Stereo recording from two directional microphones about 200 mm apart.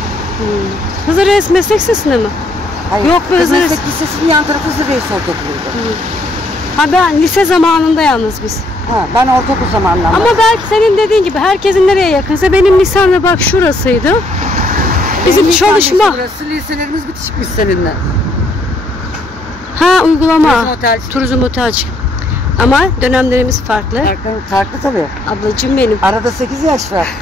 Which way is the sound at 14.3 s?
40° right (ahead or behind).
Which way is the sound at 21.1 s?
10° right (ahead or behind).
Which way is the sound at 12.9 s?
10° left (ahead or behind).